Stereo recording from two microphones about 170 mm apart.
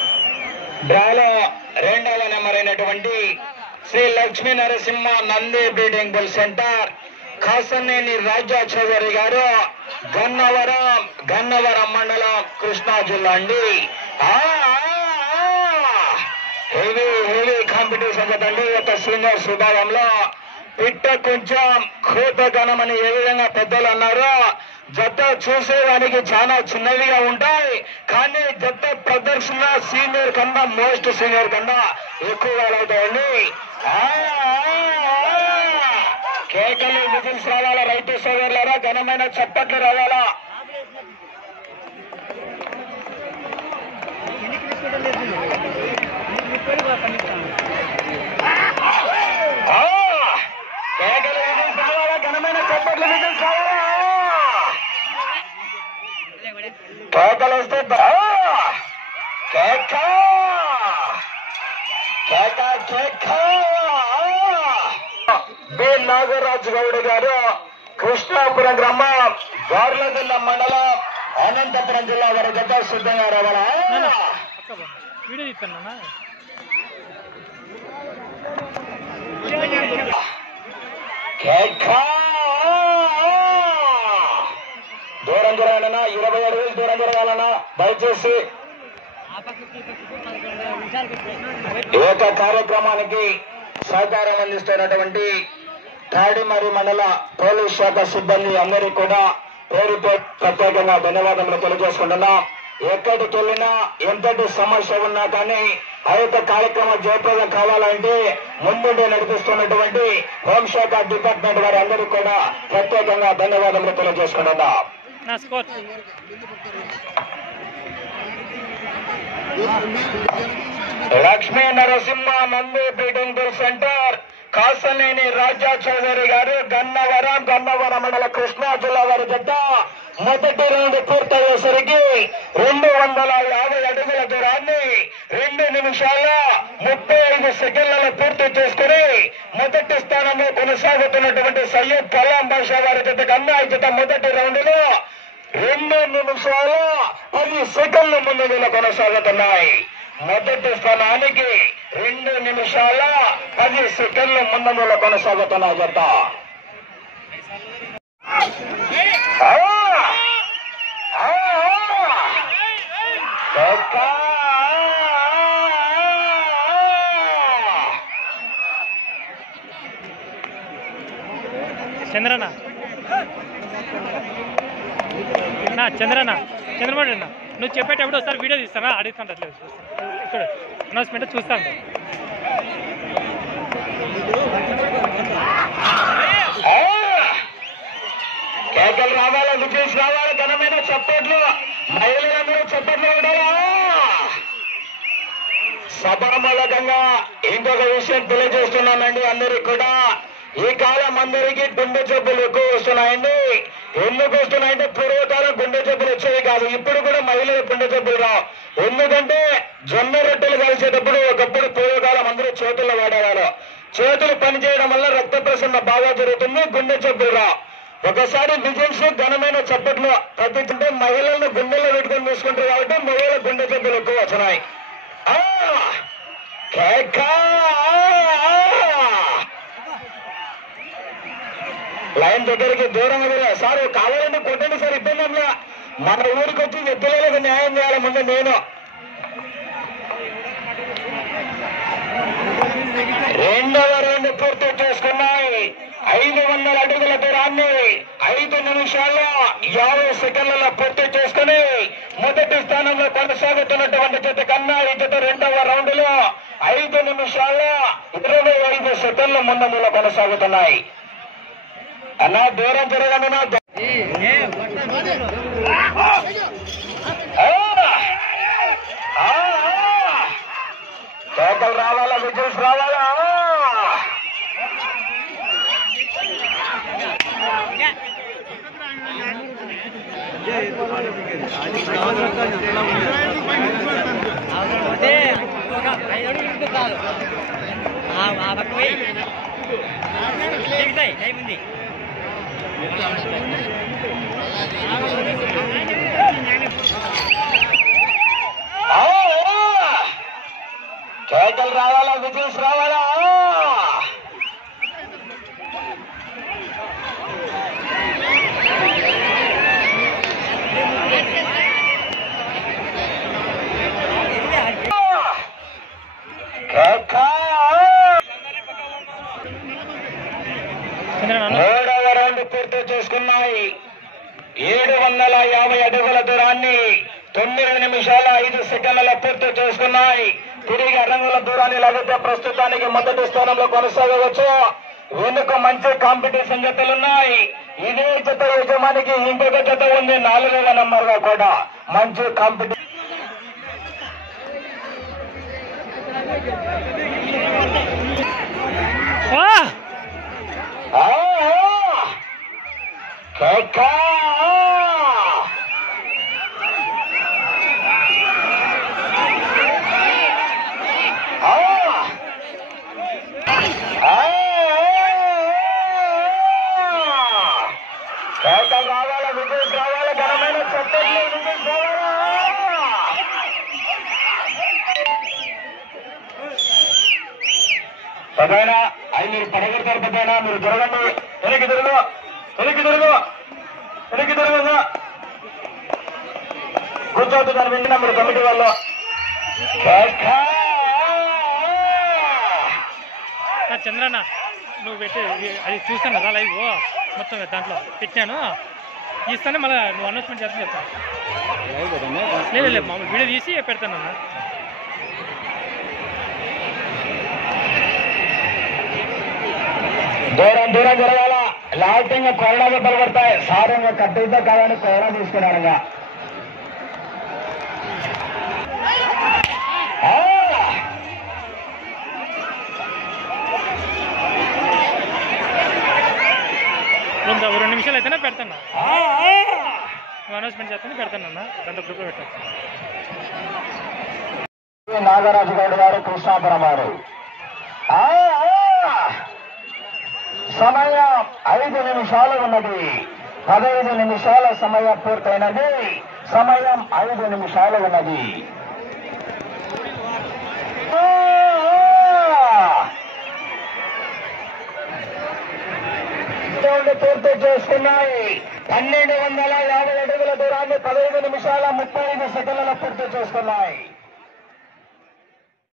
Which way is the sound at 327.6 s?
90° left.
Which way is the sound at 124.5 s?
90° left.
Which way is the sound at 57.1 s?
Centre (ahead or behind).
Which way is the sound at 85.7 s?
55° right (ahead or behind).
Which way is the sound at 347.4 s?
35° left (ahead or behind).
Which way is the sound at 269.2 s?
40° left (ahead or behind).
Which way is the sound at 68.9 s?
20° left (ahead or behind).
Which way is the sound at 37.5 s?
75° left (ahead or behind).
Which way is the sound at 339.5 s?
40° left (ahead or behind).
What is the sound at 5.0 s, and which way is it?
A man's voice, 90° left.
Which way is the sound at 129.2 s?
55° right (ahead or behind).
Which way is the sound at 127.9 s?
20° left (ahead or behind).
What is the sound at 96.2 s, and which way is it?
Speech, 40° right (ahead or behind).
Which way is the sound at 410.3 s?
50° left (ahead or behind).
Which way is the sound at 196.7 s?
90° left.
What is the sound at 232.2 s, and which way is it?
A man's voice, 75° left (ahead or behind).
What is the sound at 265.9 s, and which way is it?
Speech, 25° left (ahead or behind).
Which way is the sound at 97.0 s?
65° right (ahead or behind).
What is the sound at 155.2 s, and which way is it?
A man's voice, 30° right (ahead or behind).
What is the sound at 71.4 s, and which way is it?
A man's voice, 50° right (ahead or behind).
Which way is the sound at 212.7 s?
75° left (ahead or behind).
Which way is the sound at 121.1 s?
45° left (ahead or behind).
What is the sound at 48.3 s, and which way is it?
Crowd, 15° left (ahead or behind).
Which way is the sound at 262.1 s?
40° left (ahead or behind).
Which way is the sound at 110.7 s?
60° right (ahead or behind).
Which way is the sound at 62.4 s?
20° right (ahead or behind).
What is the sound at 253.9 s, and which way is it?
A man's voice, 60° left (ahead or behind).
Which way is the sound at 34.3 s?
90° left.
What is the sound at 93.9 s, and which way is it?
A man's voice, 55° right (ahead or behind).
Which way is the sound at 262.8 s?
80° left.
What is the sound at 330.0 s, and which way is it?
A man's voice, 80° left.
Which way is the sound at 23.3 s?
90° left.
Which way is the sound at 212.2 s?
75° left (ahead or behind).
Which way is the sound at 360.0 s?
60° left (ahead or behind).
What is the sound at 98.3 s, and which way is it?
A man's voice, 45° right (ahead or behind).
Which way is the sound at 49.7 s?
45° left (ahead or behind).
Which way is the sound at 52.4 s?
15° left (ahead or behind).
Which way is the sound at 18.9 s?
90° left.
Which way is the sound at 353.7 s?
30° right (ahead or behind).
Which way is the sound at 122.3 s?
75° left (ahead or behind).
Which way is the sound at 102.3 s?
35° right (ahead or behind).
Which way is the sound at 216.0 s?
75° left (ahead or behind).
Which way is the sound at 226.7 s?
70° left (ahead or behind).